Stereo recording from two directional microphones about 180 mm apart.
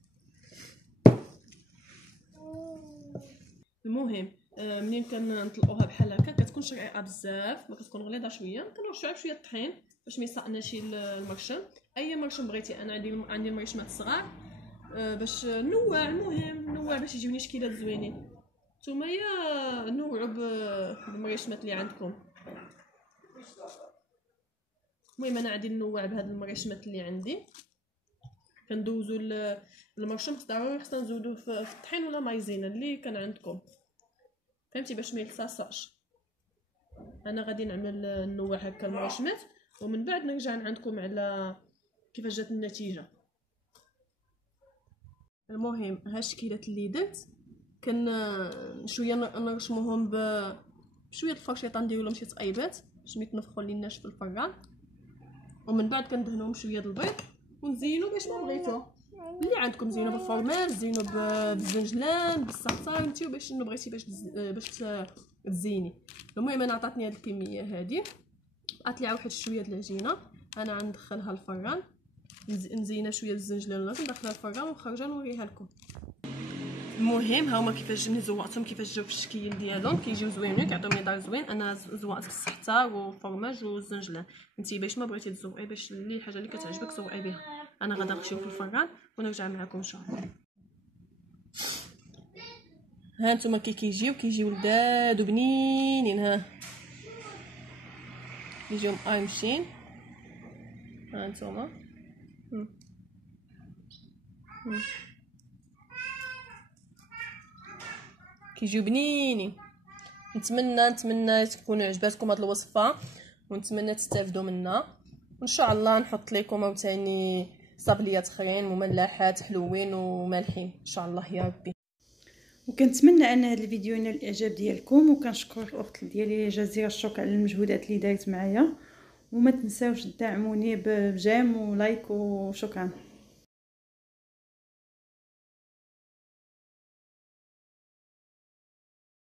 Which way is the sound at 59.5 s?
25° left (ahead or behind).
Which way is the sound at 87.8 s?
35° left (ahead or behind).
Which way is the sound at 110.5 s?
20° right (ahead or behind).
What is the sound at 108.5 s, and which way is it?
A woman's voice, 25° right (ahead or behind).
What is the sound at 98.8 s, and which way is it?
Speech, 25° right (ahead or behind).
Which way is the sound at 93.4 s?
30° right (ahead or behind).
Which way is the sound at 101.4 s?
35° right (ahead or behind).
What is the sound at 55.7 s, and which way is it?
Speech, 25° left (ahead or behind).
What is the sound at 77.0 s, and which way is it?
A woman's voice, 40° left (ahead or behind).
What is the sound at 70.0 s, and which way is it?
Speech, 30° left (ahead or behind).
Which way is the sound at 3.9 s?
50° left (ahead or behind).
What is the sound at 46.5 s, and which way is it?
Speech, 30° left (ahead or behind).